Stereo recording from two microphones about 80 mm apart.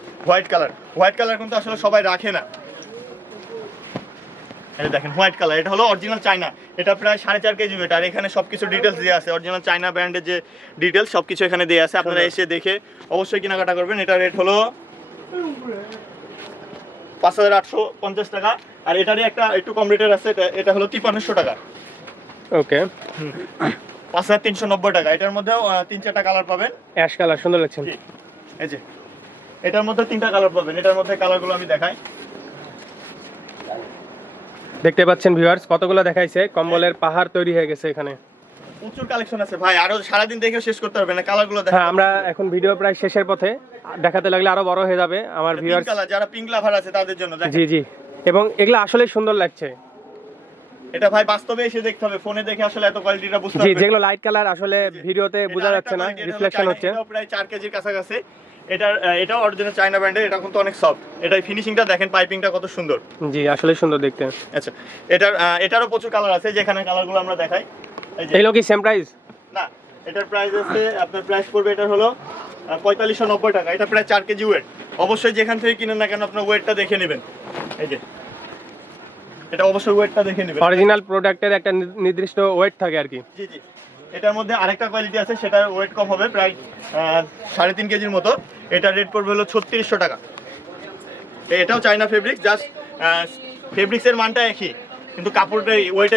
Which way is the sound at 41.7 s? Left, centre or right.
Centre.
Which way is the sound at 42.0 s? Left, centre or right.
Right.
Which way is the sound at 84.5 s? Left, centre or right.
Right.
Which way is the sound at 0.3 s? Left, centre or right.
Right.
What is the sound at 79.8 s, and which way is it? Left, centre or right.
A man's voice, right.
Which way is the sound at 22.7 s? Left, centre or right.
Right.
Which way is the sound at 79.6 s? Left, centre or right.
Centre.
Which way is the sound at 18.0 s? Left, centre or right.
Right.